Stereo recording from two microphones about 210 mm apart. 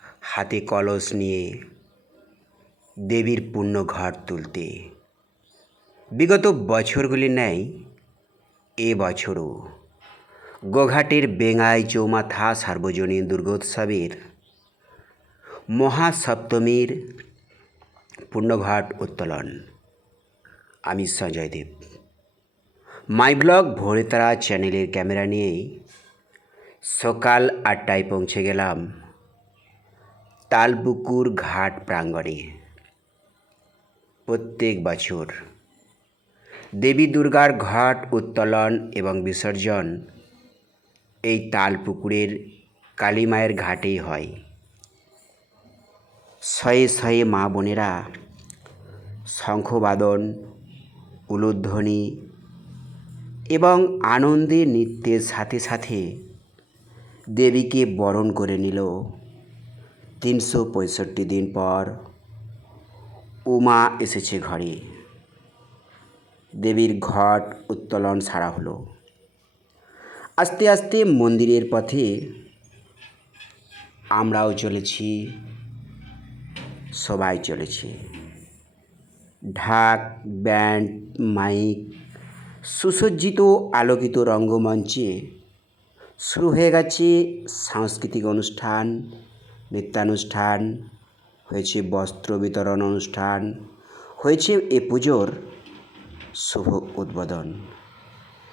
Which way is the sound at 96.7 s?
15° left (ahead or behind).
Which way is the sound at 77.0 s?
10° left (ahead or behind).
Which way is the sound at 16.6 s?
20° left (ahead or behind).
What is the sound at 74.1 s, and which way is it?
Speech, 20° left (ahead or behind).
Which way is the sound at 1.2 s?
15° left (ahead or behind).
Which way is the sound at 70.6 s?
10° left (ahead or behind).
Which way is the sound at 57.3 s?
10° left (ahead or behind).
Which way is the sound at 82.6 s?
10° left (ahead or behind).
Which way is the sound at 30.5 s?
5° left (ahead or behind).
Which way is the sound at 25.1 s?
15° left (ahead or behind).